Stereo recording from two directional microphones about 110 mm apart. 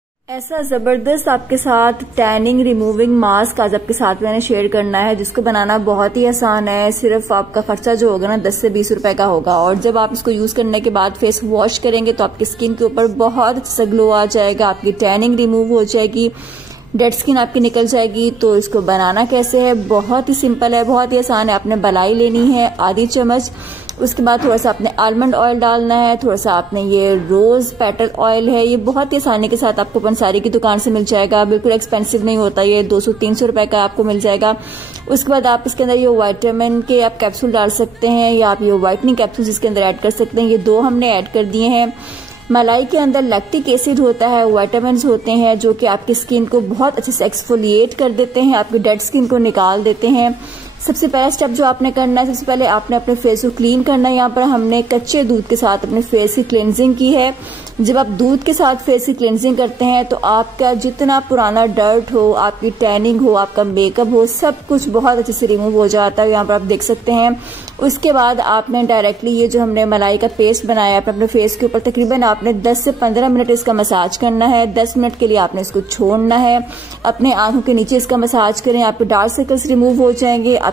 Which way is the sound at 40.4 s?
40° right (ahead or behind).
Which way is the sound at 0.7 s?
20° right (ahead or behind).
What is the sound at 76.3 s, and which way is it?
A woman's voice, 40° right (ahead or behind).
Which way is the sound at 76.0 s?
25° right (ahead or behind).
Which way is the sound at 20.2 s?
35° right (ahead or behind).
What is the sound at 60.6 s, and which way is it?
A woman's voice, 30° right (ahead or behind).